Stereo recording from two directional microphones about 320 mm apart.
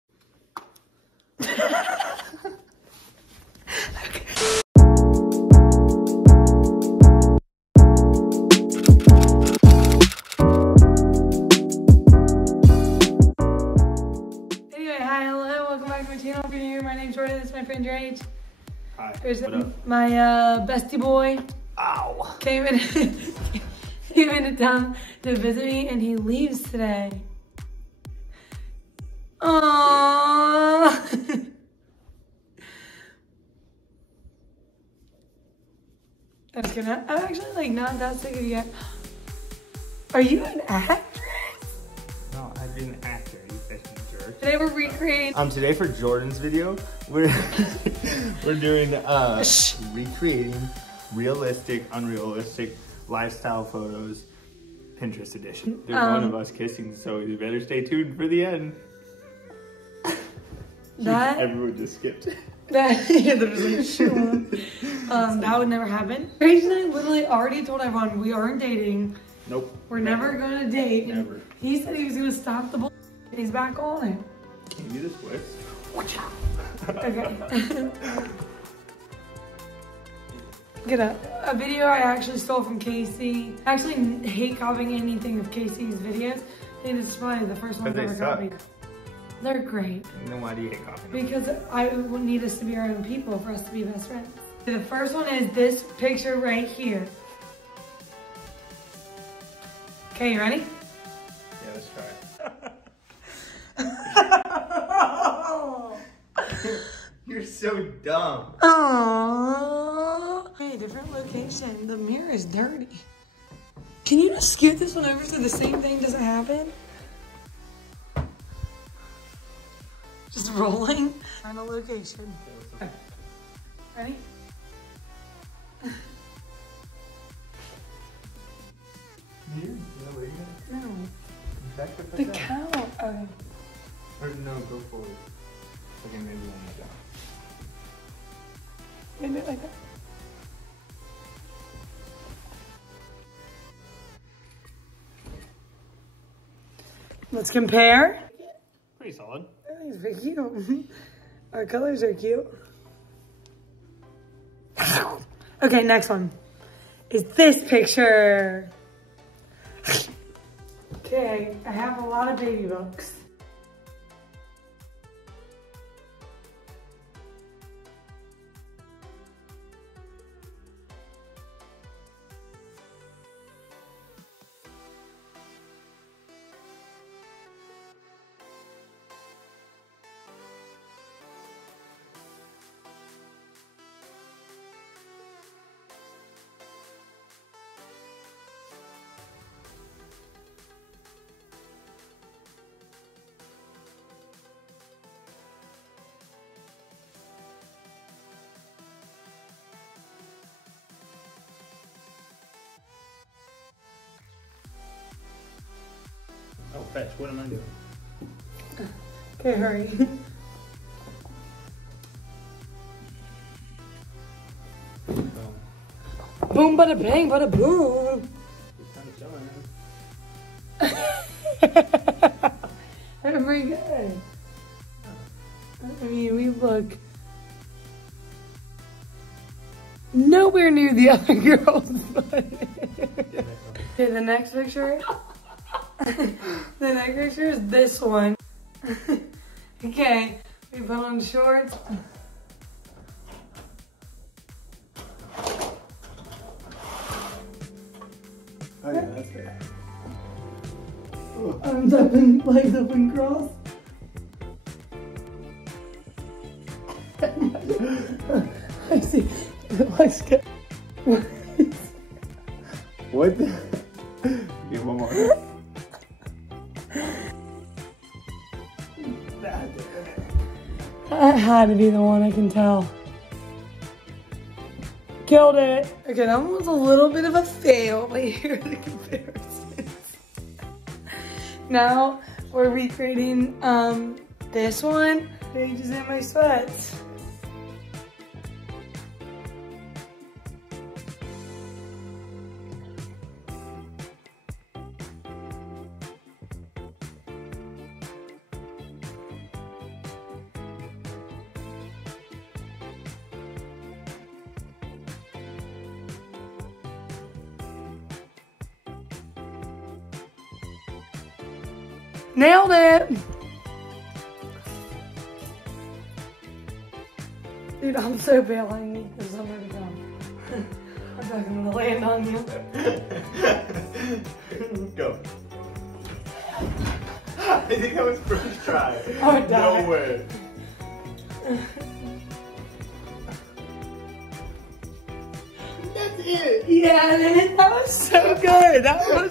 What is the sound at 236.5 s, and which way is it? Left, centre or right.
A woman's voice, centre.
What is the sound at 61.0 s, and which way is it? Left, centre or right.
Speech, centre.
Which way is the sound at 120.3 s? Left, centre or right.
Centre.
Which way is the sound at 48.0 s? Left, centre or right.
Right.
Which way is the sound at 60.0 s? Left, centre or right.
Centre.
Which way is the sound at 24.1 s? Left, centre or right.
Centre.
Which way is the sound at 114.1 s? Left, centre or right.
Centre.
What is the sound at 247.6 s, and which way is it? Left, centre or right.
Music, centre.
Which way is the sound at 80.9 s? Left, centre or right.
Centre.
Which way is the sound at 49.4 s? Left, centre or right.
Centre.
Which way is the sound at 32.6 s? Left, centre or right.
Centre.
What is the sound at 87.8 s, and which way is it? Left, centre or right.
A woman's voice, centre.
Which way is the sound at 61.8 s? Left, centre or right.
Centre.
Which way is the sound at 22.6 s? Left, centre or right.
Centre.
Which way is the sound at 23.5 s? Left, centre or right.
Centre.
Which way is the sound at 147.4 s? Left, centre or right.
Centre.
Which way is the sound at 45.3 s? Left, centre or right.
Centre.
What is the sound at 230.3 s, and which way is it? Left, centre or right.
A woman's voice, centre.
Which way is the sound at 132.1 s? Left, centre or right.
Centre.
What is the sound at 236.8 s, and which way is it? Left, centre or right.
A woman's voice, centre.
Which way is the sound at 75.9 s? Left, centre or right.
Centre.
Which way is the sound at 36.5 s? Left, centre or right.
Centre.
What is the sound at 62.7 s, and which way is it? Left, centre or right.
Speech, centre.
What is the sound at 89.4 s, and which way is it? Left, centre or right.
A woman's voice, centre.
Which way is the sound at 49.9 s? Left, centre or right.
Centre.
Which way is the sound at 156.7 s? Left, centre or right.
Centre.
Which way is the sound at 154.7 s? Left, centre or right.
Centre.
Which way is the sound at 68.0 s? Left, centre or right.
Centre.